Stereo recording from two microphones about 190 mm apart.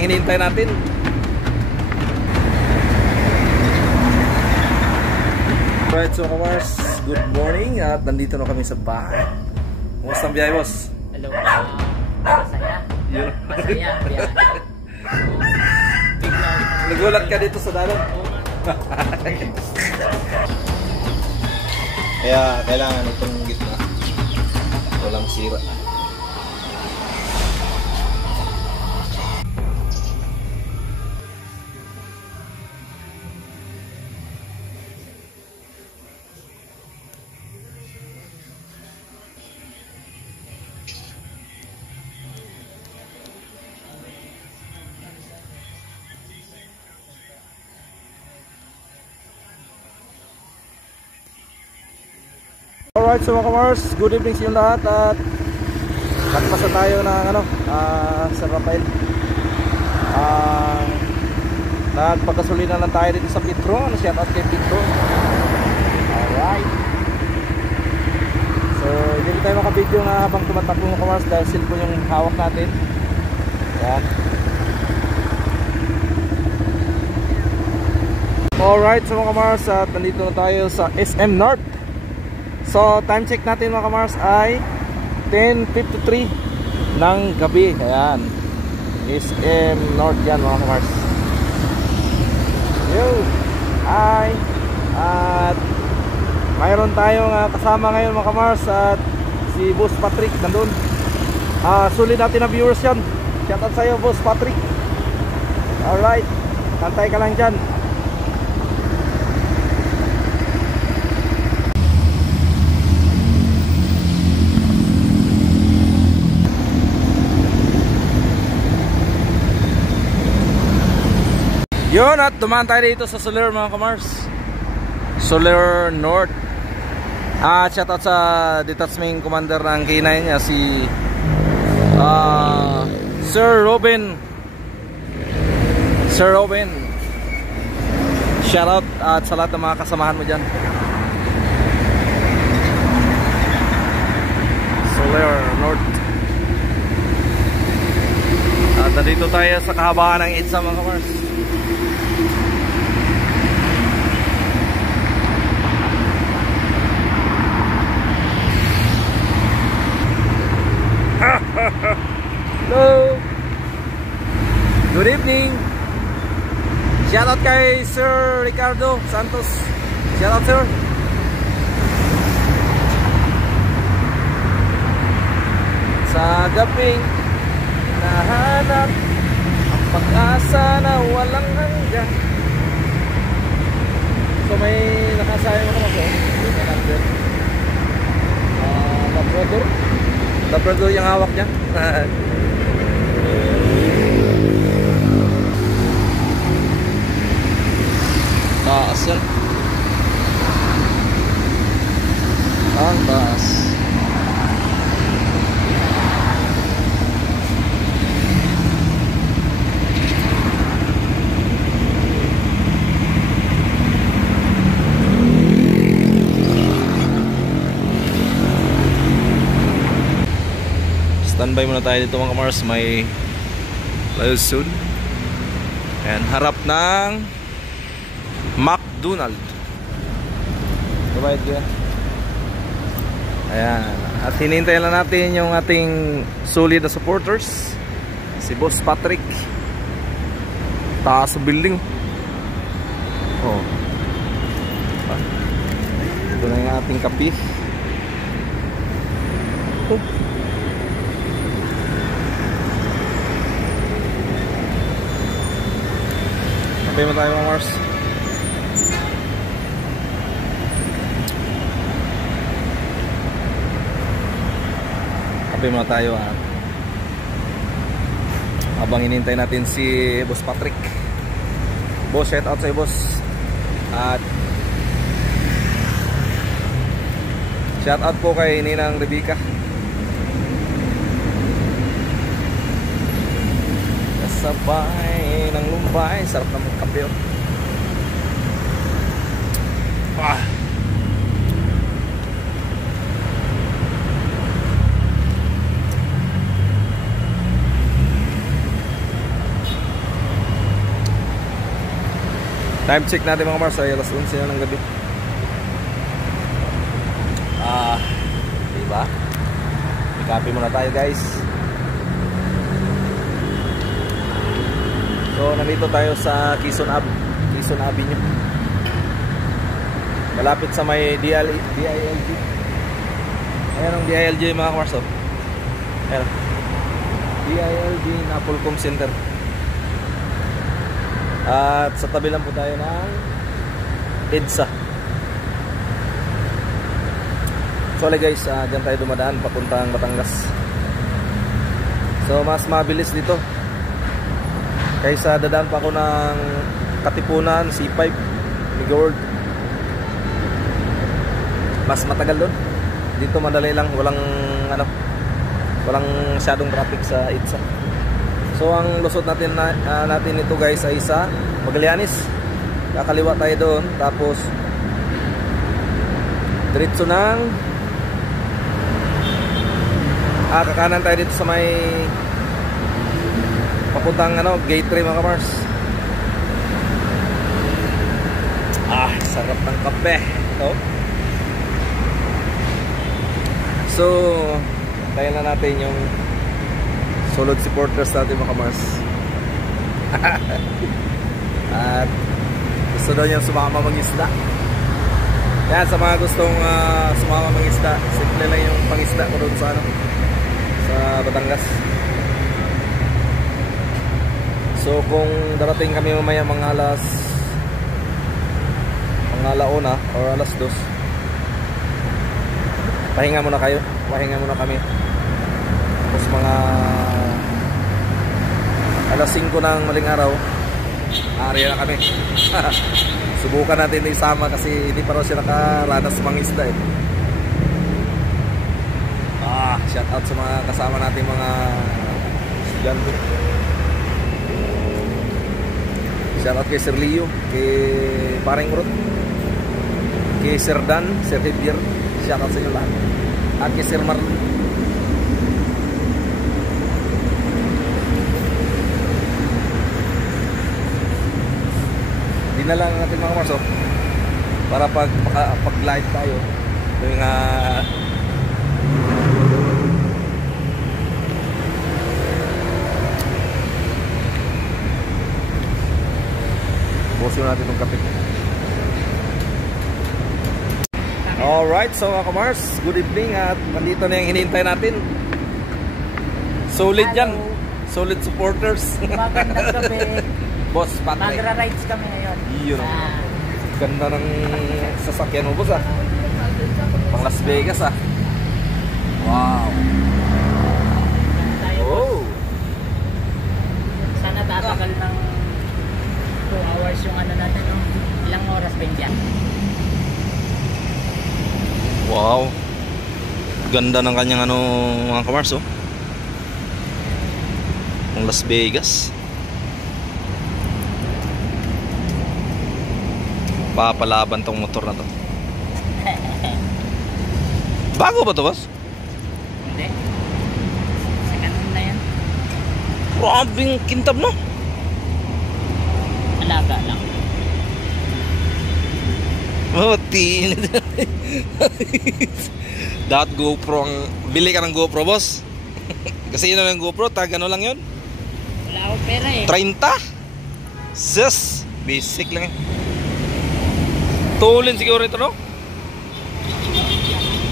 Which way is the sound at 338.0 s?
10° right (ahead or behind).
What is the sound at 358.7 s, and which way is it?
Speech, 20° right (ahead or behind).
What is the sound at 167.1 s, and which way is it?
Speech, 20° right (ahead or behind).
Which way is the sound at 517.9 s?
10° right (ahead or behind).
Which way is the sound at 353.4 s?
15° right (ahead or behind).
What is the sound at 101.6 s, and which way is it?
Speech, 5° right (ahead or behind).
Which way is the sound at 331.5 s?
5° right (ahead or behind).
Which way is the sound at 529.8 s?
15° right (ahead or behind).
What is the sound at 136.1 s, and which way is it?
Speech, 25° right (ahead or behind).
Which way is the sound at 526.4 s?
25° right (ahead or behind).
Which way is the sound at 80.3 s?
25° right (ahead or behind).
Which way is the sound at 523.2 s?
10° right (ahead or behind).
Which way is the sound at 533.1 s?
10° right (ahead or behind).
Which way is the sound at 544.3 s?
Centre (ahead or behind).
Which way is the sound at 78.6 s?
5° right (ahead or behind).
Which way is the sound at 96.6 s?
5° right (ahead or behind).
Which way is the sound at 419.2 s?
15° right (ahead or behind).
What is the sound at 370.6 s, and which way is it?
Speech, 10° right (ahead or behind).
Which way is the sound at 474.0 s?
5° right (ahead or behind).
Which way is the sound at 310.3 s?
10° right (ahead or behind).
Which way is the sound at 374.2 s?
10° right (ahead or behind).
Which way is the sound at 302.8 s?
10° right (ahead or behind).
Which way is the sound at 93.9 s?
5° right (ahead or behind).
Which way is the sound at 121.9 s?
15° right (ahead or behind).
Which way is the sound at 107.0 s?
10° right (ahead or behind).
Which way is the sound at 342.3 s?
15° right (ahead or behind).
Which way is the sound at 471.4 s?
10° right (ahead or behind).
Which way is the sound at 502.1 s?
5° right (ahead or behind).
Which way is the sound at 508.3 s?
Centre (ahead or behind).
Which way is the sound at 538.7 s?
50° right (ahead or behind).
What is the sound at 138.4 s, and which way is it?
Speech, 35° right (ahead or behind).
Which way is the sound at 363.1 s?
15° right (ahead or behind).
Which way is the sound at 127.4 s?
20° right (ahead or behind).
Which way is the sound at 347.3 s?
5° right (ahead or behind).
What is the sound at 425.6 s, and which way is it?
Speech, 10° right (ahead or behind).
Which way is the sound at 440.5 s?
10° right (ahead or behind).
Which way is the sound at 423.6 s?
10° right (ahead or behind).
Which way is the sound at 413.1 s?
15° right (ahead or behind).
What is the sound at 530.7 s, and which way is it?
Speech, 15° left (ahead or behind).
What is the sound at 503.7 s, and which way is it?
Speech, 20° right (ahead or behind).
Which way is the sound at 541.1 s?
20° right (ahead or behind).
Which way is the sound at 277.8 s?
15° right (ahead or behind).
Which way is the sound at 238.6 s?
10° right (ahead or behind).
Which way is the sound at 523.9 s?
10° right (ahead or behind).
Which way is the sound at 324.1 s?
10° right (ahead or behind).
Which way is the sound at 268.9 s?
20° right (ahead or behind).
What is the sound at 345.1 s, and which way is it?
Speech, 10° right (ahead or behind).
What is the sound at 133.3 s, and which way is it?
Speech, 20° right (ahead or behind).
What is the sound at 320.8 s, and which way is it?
Speech, 10° right (ahead or behind).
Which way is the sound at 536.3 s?
25° right (ahead or behind).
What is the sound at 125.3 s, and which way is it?
Speech, 20° right (ahead or behind).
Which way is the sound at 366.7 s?
15° right (ahead or behind).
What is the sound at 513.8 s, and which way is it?
Speech, centre (ahead or behind).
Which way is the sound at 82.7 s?
15° right (ahead or behind).